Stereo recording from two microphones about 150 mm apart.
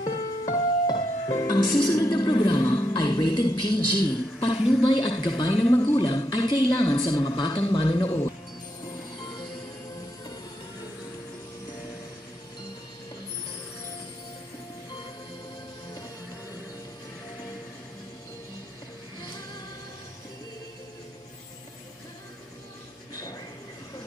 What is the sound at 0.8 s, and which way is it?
Music, 25° left (ahead or behind).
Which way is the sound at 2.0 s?
25° left (ahead or behind).